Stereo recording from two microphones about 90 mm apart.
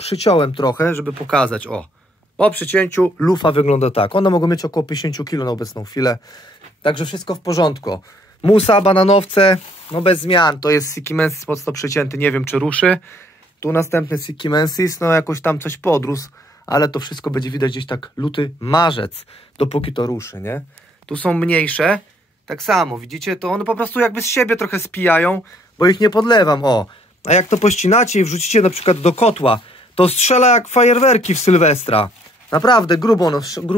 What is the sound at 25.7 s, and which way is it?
Speech, 50° left (ahead or behind).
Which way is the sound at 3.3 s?
60° left (ahead or behind).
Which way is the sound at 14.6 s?
45° left (ahead or behind).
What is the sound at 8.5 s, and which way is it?
Speech, 80° left.